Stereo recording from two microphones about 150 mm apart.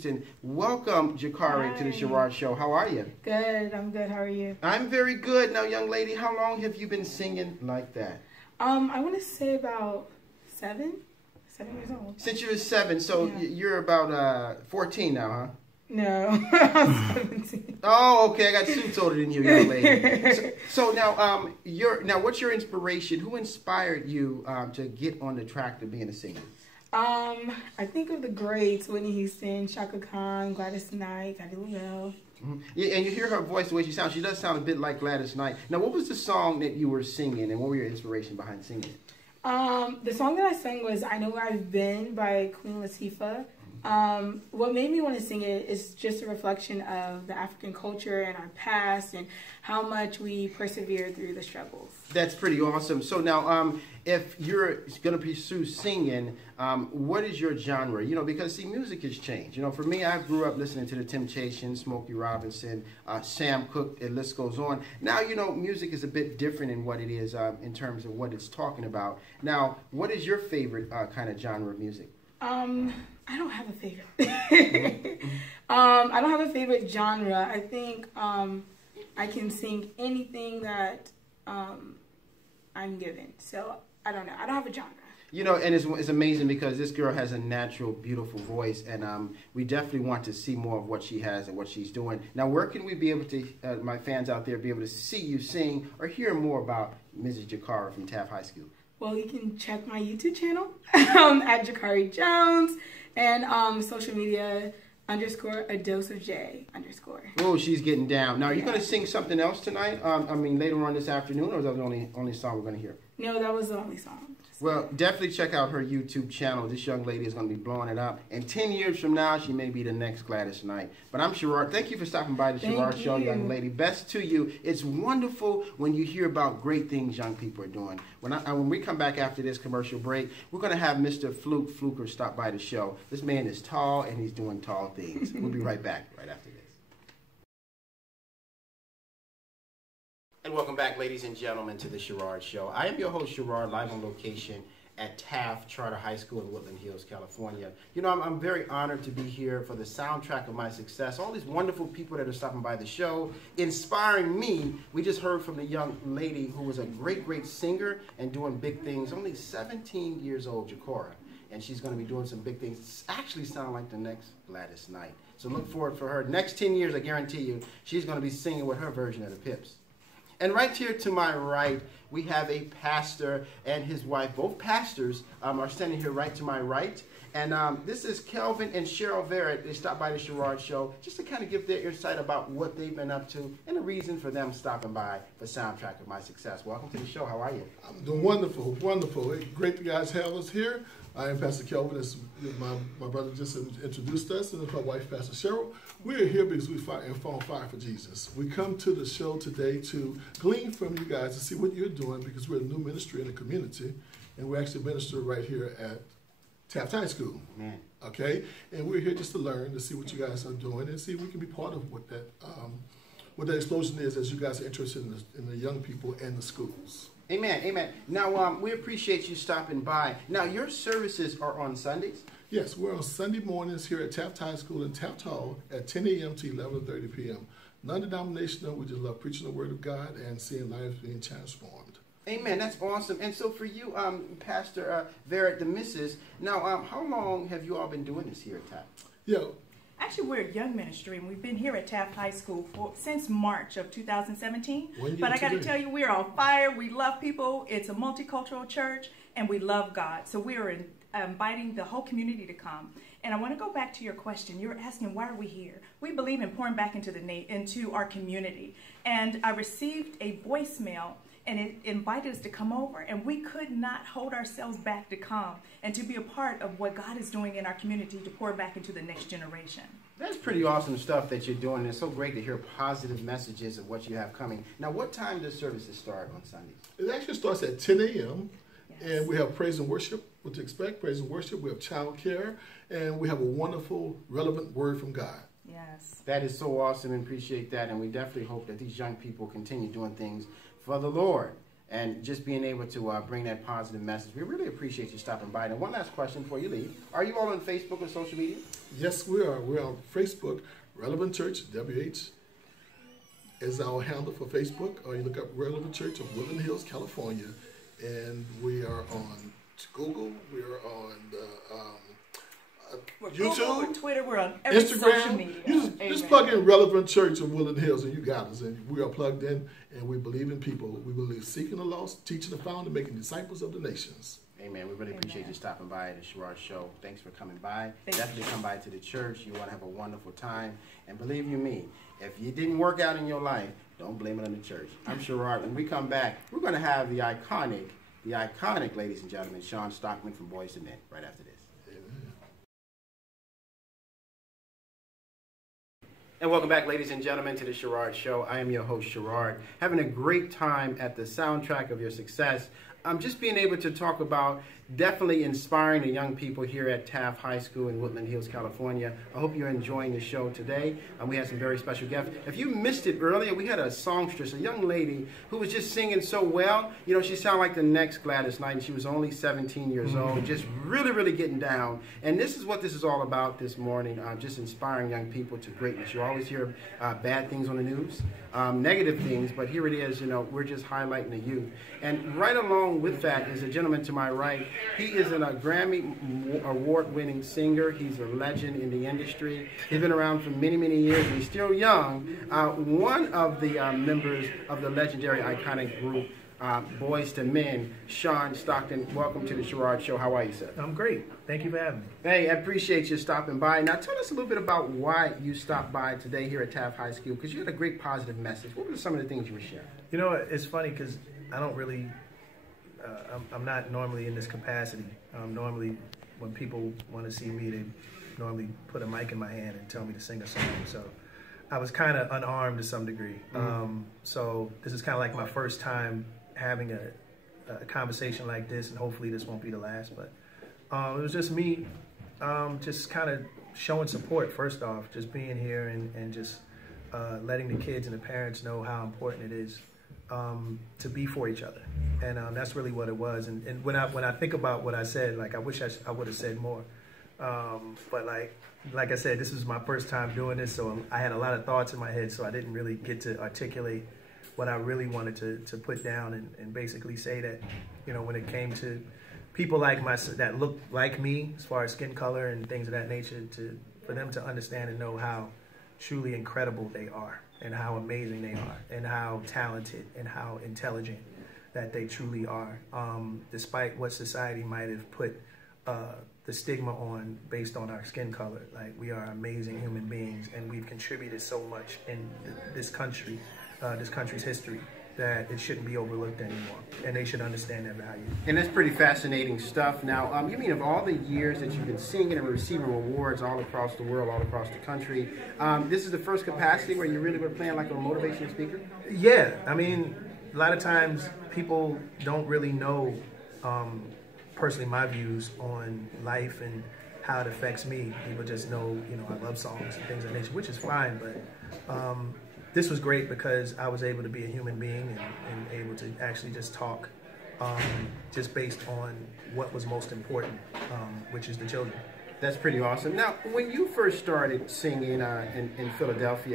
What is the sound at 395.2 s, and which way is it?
A man's voice, centre (ahead or behind).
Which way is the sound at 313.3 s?
Centre (ahead or behind).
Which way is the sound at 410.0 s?
10° left (ahead or behind).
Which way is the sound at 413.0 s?
10° left (ahead or behind).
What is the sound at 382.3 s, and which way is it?
A man's voice, 5° left (ahead or behind).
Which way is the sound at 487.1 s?
10° left (ahead or behind).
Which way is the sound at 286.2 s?
15° right (ahead or behind).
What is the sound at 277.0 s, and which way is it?
Speech, centre (ahead or behind).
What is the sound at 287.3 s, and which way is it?
Speech, 15° right (ahead or behind).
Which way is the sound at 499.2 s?
15° left (ahead or behind).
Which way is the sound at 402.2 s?
Centre (ahead or behind).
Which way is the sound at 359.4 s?
5° left (ahead or behind).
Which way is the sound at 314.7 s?
Centre (ahead or behind).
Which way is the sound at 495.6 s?
5° right (ahead or behind).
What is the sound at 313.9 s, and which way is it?
Speech, 15° left (ahead or behind).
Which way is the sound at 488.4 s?
Centre (ahead or behind).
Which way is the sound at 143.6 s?
Centre (ahead or behind).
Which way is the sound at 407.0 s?
10° right (ahead or behind).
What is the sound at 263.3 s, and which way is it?
Speech, 10° left (ahead or behind).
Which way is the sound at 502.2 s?
15° left (ahead or behind).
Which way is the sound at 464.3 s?
10° left (ahead or behind).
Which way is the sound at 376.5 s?
5° left (ahead or behind).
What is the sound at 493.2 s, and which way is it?
A man's voice, 5° right (ahead or behind).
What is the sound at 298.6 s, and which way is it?
Speech, centre (ahead or behind).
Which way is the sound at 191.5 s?
Centre (ahead or behind).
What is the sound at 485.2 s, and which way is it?
Speech, 15° left (ahead or behind).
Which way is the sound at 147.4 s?
Centre (ahead or behind).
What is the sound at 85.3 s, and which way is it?
A man's voice, 5° right (ahead or behind).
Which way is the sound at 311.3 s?
Centre (ahead or behind).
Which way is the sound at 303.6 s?
Centre (ahead or behind).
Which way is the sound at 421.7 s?
15° left (ahead or behind).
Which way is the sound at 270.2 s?
10° right (ahead or behind).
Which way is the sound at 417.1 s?
10° left (ahead or behind).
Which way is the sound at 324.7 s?
10° right (ahead or behind).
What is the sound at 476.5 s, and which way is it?
Speech, 10° left (ahead or behind).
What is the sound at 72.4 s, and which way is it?
A woman's voice, 10° left (ahead or behind).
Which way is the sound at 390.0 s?
5° left (ahead or behind).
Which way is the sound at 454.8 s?
10° left (ahead or behind).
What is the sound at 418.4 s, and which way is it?
Speech, 15° left (ahead or behind).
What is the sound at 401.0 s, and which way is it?
Speech, 10° left (ahead or behind).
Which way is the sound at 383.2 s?
5° left (ahead or behind).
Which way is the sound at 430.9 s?
15° left (ahead or behind).